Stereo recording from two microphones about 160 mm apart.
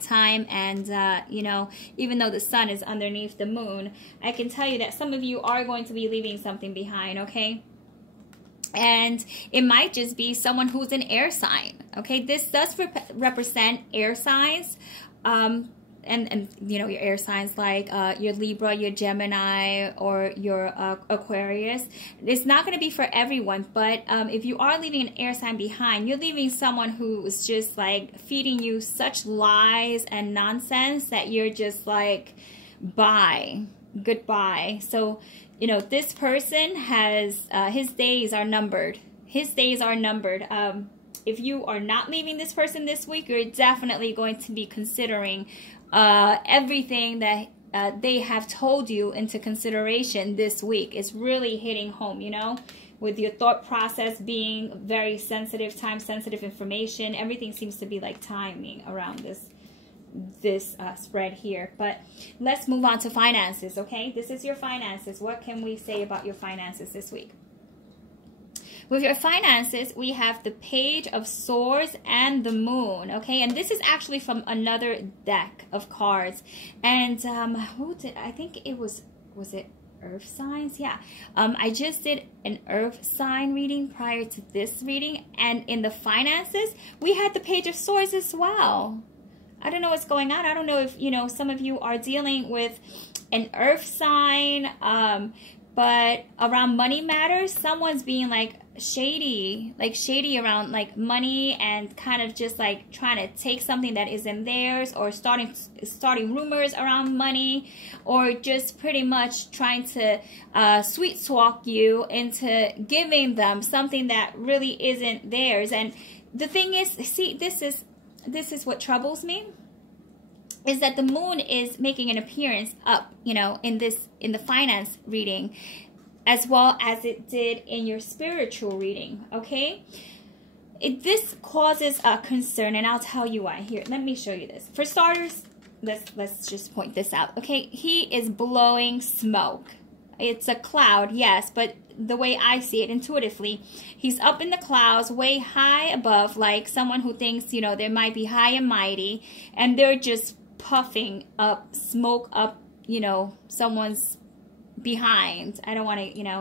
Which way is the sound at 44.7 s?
55° left (ahead or behind).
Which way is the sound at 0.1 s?
60° left (ahead or behind).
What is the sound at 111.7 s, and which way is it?
A woman's voice, 55° left (ahead or behind).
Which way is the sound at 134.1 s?
50° left (ahead or behind).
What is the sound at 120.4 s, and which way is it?
A woman's voice, 50° left (ahead or behind).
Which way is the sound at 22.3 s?
60° left (ahead or behind).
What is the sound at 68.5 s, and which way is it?
A woman's voice, 55° left (ahead or behind).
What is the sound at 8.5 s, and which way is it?
A woman's voice, 60° left (ahead or behind).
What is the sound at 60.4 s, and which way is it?
Speech, 45° left (ahead or behind).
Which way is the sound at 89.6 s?
50° left (ahead or behind).